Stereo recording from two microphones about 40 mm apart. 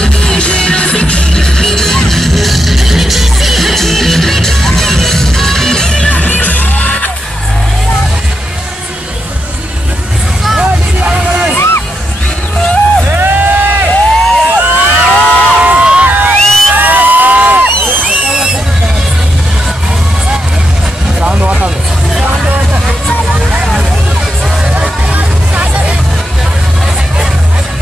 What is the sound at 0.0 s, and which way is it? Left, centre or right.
Music, centre.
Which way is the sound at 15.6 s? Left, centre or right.
Right.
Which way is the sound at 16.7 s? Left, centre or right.
Right.